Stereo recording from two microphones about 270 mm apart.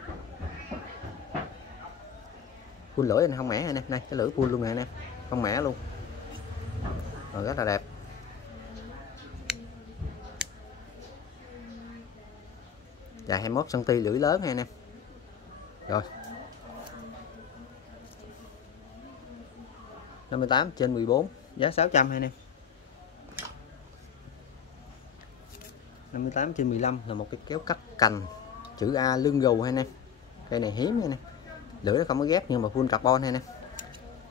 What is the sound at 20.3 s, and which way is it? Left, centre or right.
A man's voice, centre.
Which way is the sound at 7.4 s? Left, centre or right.
Centre.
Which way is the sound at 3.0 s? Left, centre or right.
Centre.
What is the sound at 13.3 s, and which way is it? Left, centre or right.
Speech, centre.